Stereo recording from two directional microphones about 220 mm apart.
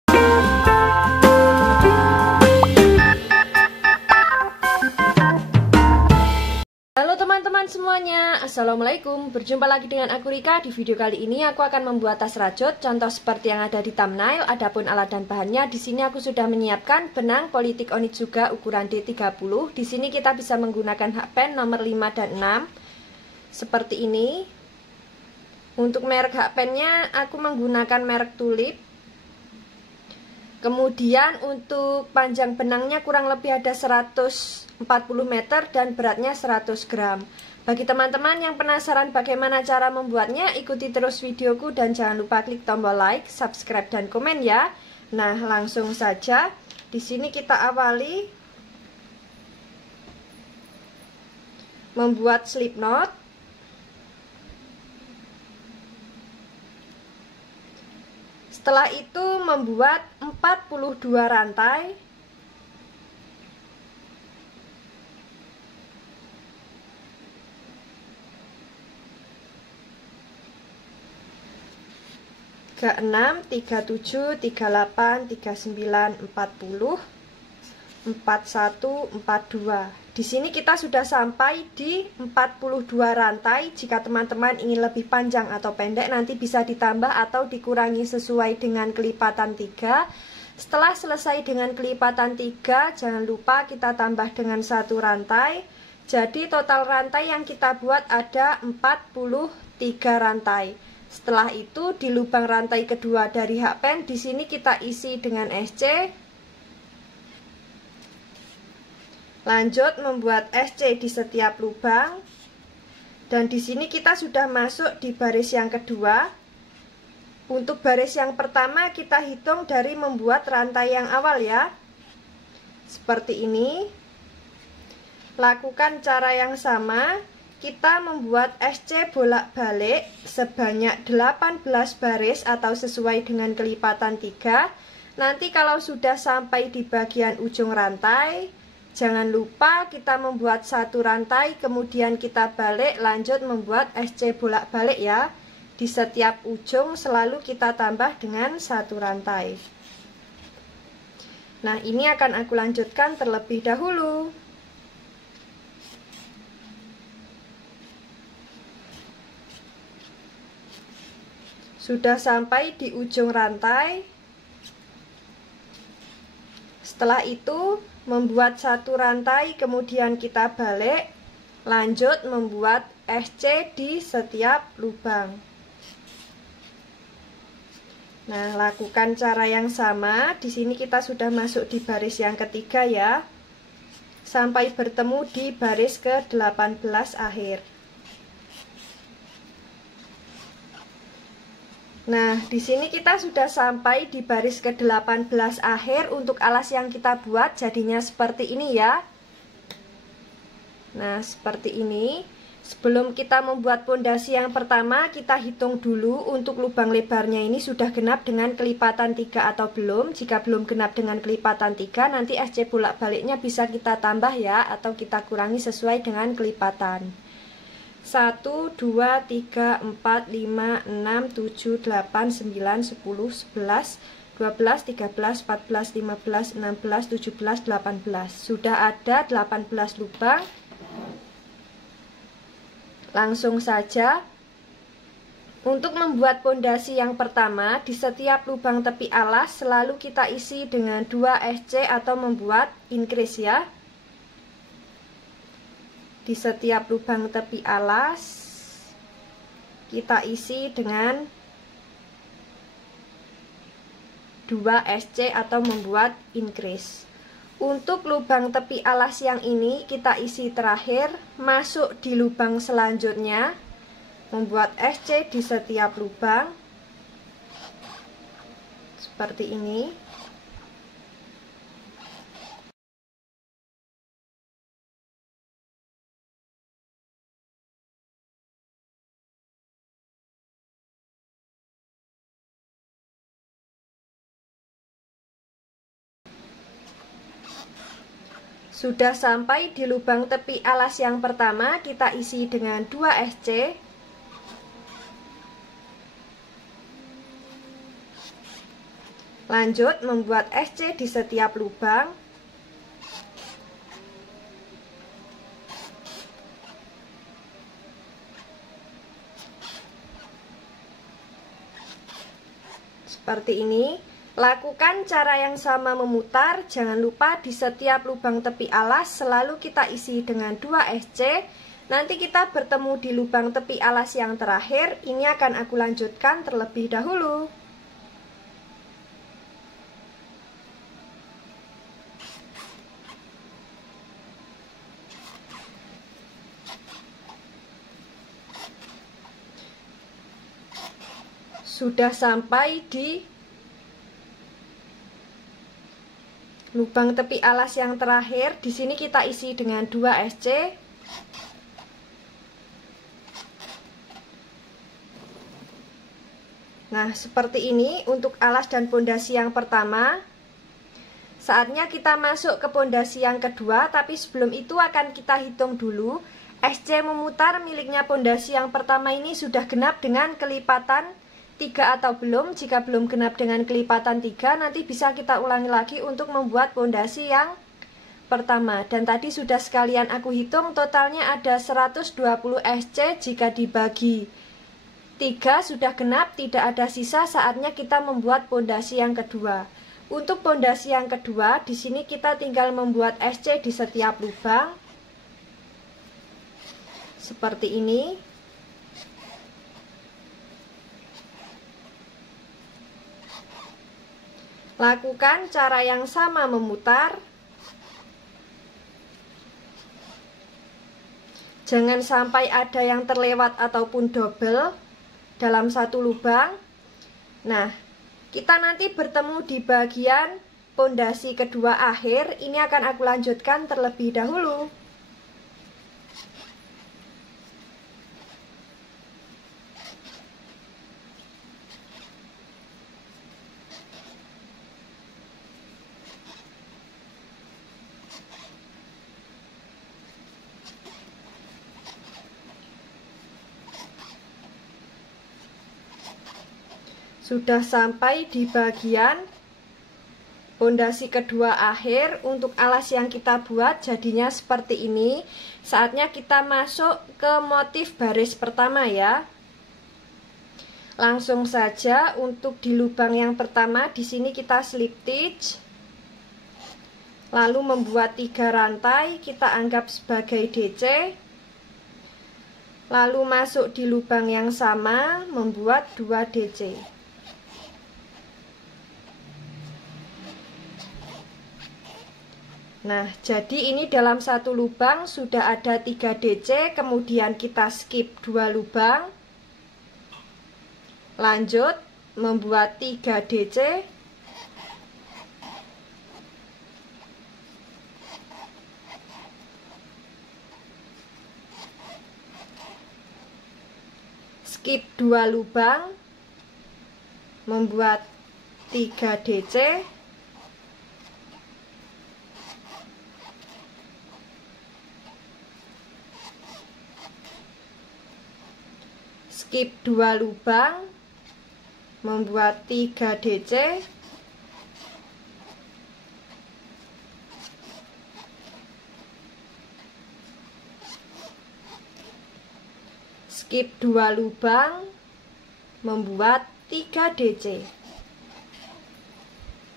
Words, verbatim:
Halo teman-teman semuanya, assalamualaikum. Berjumpa lagi dengan aku Rika. Di video kali ini aku akan membuat tas rajut contoh seperti yang ada di thumbnail. Adapun alat dan bahannya, di sini aku sudah menyiapkan benang politik Onitsuga ukuran D tiga puluh. Di sini kita bisa menggunakan hakpen nomor lima dan enam seperti ini. Untuk merek hakpennya aku menggunakan merek Tulip. Kemudian untuk panjang benangnya kurang lebih ada seratus empat puluh meter dan beratnya seratus gram. Bagi teman-teman yang penasaran bagaimana cara membuatnya, ikuti terus videoku dan jangan lupa klik tombol like, subscribe dan komen ya. Nah, langsung saja. Di sini kita awali membuat slip knot. Setelah itu membuat empat puluh dua rantai. tiga puluh enam, tiga puluh tujuh, tiga puluh delapan, tiga puluh sembilan, empat puluh, empat puluh satu, empat puluh dua. Di sini kita sudah sampai di empat puluh dua rantai. Jika teman-teman ingin lebih panjang atau pendek, nanti bisa ditambah atau dikurangi sesuai dengan kelipatan tiga. Setelah selesai dengan kelipatan tiga, jangan lupa kita tambah dengan satu rantai. Jadi total rantai yang kita buat ada empat puluh tiga rantai. Setelah itu di lubang rantai kedua dari hakpen, di sini kita isi dengan S C. Lanjut membuat S C di setiap lubang. Dan di sini kita sudah masuk di baris yang kedua. Untuk baris yang pertama kita hitung dari membuat rantai yang awal ya. Seperti ini. Lakukan cara yang sama. Kita membuat S C bolak-balik sebanyak delapan belas baris atau sesuai dengan kelipatan tiga. Nanti kalau sudah sampai di bagian ujung rantai, jangan lupa kita membuat satu rantai, kemudian kita balik lanjut membuat S C bolak-balik ya. Di setiap ujung selalu kita tambah dengan satu rantai. Nah, ini akan aku lanjutkan terlebih dahulu. Sudah sampai di ujung rantai. Setelah itu membuat satu rantai, kemudian kita balik, lanjut membuat S C di setiap lubang. Nah, lakukan cara yang sama. Di sini kita sudah masuk di baris yang ketiga ya, sampai bertemu di baris ke delapan belas akhir. Nah, di sini kita sudah sampai di baris ke delapan belas akhir. Untuk alas yang kita buat jadinya seperti ini ya. Nah, seperti ini. Sebelum kita membuat pondasi yang pertama, kita hitung dulu untuk lubang lebarnya ini sudah genap dengan kelipatan tiga atau belum. Jika belum genap dengan kelipatan tiga, nanti S C bolak-baliknya bisa kita tambah ya, atau kita kurangi sesuai dengan kelipatan. satu, dua, tiga, empat, lima, enam, tujuh, delapan, sembilan, sepuluh, sebelas, dua belas, tiga belas, empat belas, lima belas, enam belas, tujuh belas, delapan belas. Sudah ada delapan belas lubang. Langsung saja. Untuk membuat pondasi yang pertama, di setiap lubang tepi alas selalu kita isi dengan dua S C atau membuat increase ya. Di setiap lubang tepi alas kita isi dengan dua S C atau membuat increase. Untuk lubang tepi alas yang ini kita isi terakhir, masuk di lubang selanjutnya, membuat S C di setiap lubang seperti ini. Sudah sampai di lubang tepi alas yang pertama, kita isi dengan dua S C. Lanjut membuat S C di setiap lubang. Seperti ini. Lakukan cara yang sama memutar, jangan lupa di setiap lubang tepi alas selalu kita isi dengan dua S C. Nanti kita bertemu di lubang tepi alas yang terakhir, ini akan aku lanjutkan terlebih dahulu. Sudah sampai di lubang tepi alas yang terakhir, di sini kita isi dengan dua S C. Nah, seperti ini untuk alas dan pondasi yang pertama. Saatnya kita masuk ke pondasi yang kedua, tapi sebelum itu akan kita hitung dulu. S C memutar miliknya pondasi yang pertama ini sudah genap dengan kelipatan tiga atau belum. Jika belum genap dengan kelipatan tiga, nanti bisa kita ulangi lagi untuk membuat pondasi yang pertama. Dan tadi sudah sekalian aku hitung, totalnya ada seratus dua puluh S C. Jika dibagi tiga sudah genap, tidak ada sisa. Saatnya kita membuat pondasi yang kedua. Untuk pondasi yang kedua, di sini kita tinggal membuat S C di setiap lubang seperti ini. Lakukan cara yang sama memutar. Jangan sampai ada yang terlewat ataupun double dalam satu lubang. Nah, kita nanti bertemu di bagian pondasi kedua akhir. Ini akan aku lanjutkan terlebih dahulu. Sudah sampai di bagian pondasi kedua akhir. Untuk alas yang kita buat jadinya seperti ini. Saatnya kita masuk ke motif baris pertama ya. Langsung saja untuk di lubang yang pertama, di sini kita slip stitch. Lalu membuat tiga rantai, kita anggap sebagai D C. Lalu masuk di lubang yang sama, membuat dua D C. Nah, jadi ini dalam satu lubang sudah ada tiga D C, kemudian kita skip dua lubang. Lanjut membuat tiga D C. Skip dua lubang, membuat tiga D C. Skip dua lubang, membuat tiga D C. Skip dua lubang, membuat tiga D C.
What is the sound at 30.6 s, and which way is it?
A woman's voice, 20° left (ahead or behind).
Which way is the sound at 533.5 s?
20° left (ahead or behind).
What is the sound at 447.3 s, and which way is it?
Speech, 20° left (ahead or behind).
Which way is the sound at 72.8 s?
15° left (ahead or behind).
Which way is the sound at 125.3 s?
15° left (ahead or behind).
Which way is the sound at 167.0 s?
15° left (ahead or behind).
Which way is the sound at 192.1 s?
15° left (ahead or behind).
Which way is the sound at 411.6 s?
15° left (ahead or behind).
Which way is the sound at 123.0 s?
15° left (ahead or behind).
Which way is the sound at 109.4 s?
15° left (ahead or behind).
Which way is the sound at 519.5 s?
20° left (ahead or behind).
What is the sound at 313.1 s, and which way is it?
A woman's voice, 15° left (ahead or behind).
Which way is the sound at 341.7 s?
20° left (ahead or behind).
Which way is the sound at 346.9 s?
20° left (ahead or behind).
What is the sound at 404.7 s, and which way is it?
A woman's voice, 15° left (ahead or behind).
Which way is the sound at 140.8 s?
15° left (ahead or behind).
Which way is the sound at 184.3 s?
20° left (ahead or behind).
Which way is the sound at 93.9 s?
15° left (ahead or behind).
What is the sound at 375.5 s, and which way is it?
A woman's voice, 15° left (ahead or behind).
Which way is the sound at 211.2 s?
20° left (ahead or behind).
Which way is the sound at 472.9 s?
20° left (ahead or behind).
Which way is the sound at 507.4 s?
20° left (ahead or behind).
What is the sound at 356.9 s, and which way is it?
A woman's voice, 15° left (ahead or behind).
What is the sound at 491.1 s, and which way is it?
A woman's voice, 20° left (ahead or behind).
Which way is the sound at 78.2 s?
15° left (ahead or behind).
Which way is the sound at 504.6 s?
20° left (ahead or behind).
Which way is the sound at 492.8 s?
20° left (ahead or behind).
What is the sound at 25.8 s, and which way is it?
A woman's voice, 15° left (ahead or behind).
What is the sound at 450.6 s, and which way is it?
Speech, 15° left (ahead or behind).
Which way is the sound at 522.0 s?
20° left (ahead or behind).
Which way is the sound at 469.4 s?
20° left (ahead or behind).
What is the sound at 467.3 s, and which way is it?
Speech, 20° left (ahead or behind).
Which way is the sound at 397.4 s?
20° left (ahead or behind).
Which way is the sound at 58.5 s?
15° left (ahead or behind).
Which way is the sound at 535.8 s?
20° left (ahead or behind).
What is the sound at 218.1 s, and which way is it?
Speech, 20° left (ahead or behind).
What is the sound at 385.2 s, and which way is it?
A woman's voice, 15° left (ahead or behind).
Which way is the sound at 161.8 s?
15° left (ahead or behind).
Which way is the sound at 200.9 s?
15° left (ahead or behind).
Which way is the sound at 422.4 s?
15° left (ahead or behind).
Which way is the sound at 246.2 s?
15° left (ahead or behind).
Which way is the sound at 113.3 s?
15° left (ahead or behind).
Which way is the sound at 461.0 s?
15° left (ahead or behind).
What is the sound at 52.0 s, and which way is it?
A woman's voice, 20° left (ahead or behind).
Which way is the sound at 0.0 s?
Centre (ahead or behind).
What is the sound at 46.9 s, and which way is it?
A woman's voice, 15° left (ahead or behind).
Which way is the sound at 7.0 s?
15° left (ahead or behind).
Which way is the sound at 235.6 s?
20° left (ahead or behind).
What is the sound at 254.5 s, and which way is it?
A woman's voice, 15° left (ahead or behind).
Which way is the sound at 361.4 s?
15° left (ahead or behind).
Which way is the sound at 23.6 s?
15° left (ahead or behind).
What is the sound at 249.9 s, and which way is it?
A woman's voice, 15° left (ahead or behind).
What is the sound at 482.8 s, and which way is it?
A woman's voice, 20° left (ahead or behind).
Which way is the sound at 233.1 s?
15° left (ahead or behind).